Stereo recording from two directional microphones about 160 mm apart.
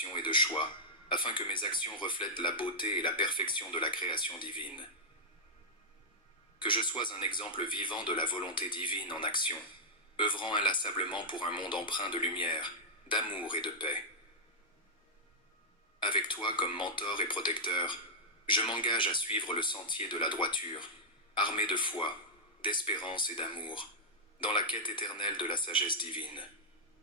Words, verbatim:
et de choix, afin que mes actions reflètent la beauté et la perfection de la création divine. Que je sois un exemple vivant de la volonté divine en action, œuvrant inlassablement pour un monde empreint de lumière, d'amour et de paix. Avec toi comme mentor et protecteur, je m'engage à suivre le sentier de la droiture, armé de foi, d'espérance et d'amour, dans la quête éternelle de la sagesse divine.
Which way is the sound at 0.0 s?
30° left (ahead or behind).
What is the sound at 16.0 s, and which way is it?
Speech, 30° left (ahead or behind).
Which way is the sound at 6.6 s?
30° left (ahead or behind).